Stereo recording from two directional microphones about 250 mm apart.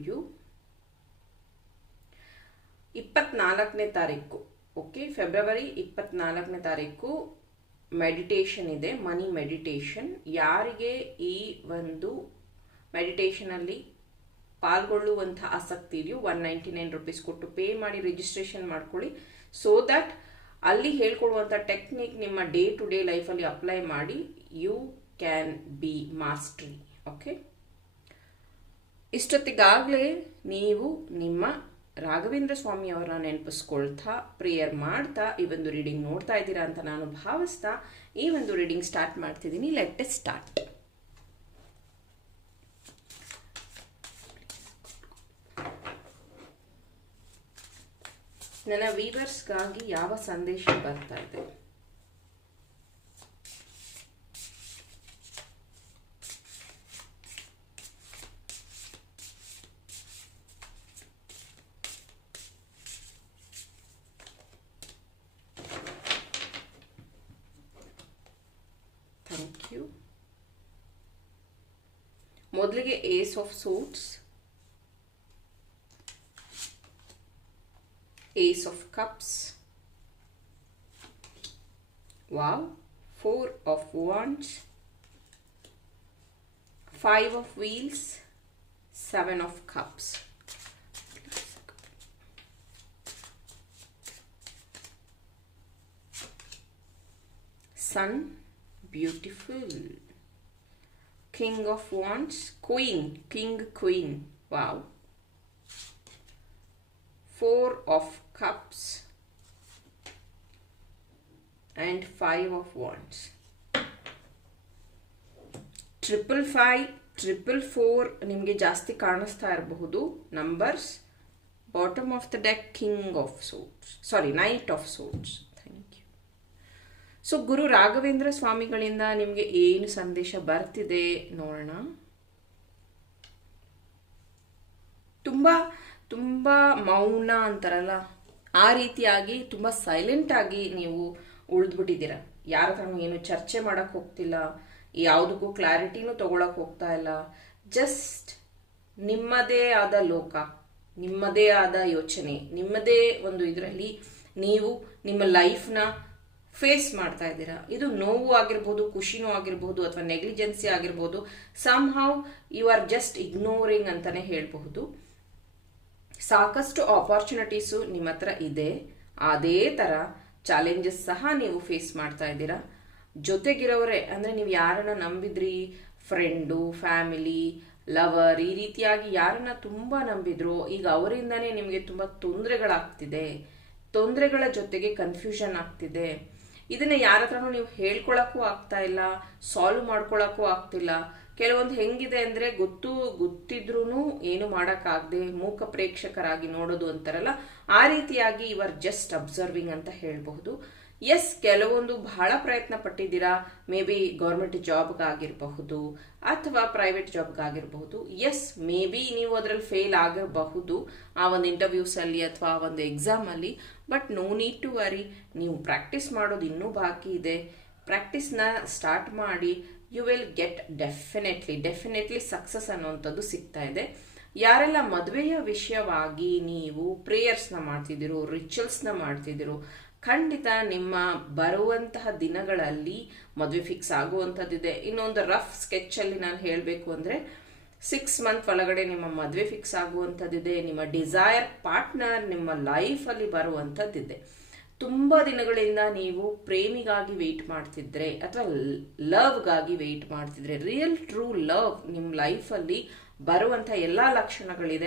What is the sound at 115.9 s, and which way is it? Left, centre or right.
Speech, right.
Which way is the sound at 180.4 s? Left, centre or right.
Right.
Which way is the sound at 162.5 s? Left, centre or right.
Right.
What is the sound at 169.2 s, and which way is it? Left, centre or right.
Speech, right.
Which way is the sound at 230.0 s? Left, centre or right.
Right.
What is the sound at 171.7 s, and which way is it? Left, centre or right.
Speech, right.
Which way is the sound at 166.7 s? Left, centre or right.
Right.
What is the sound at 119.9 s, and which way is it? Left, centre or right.
Speech, right.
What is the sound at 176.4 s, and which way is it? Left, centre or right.
Speech, right.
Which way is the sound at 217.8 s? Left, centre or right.
Right.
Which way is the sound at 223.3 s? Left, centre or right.
Right.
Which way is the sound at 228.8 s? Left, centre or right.
Right.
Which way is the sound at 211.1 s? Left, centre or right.
Right.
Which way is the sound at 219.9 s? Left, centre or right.
Right.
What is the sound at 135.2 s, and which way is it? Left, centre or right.
A woman's voice, right.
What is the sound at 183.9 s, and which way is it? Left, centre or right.
Speech, right.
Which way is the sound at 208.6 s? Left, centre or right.
Right.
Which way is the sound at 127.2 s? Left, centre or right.
Right.